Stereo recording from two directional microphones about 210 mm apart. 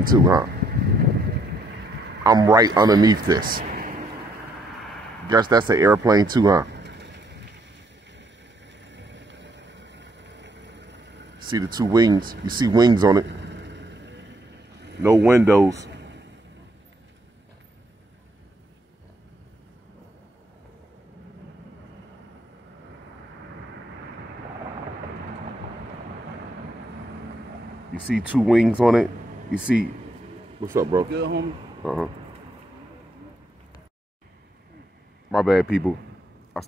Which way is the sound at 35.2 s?
Centre (ahead or behind).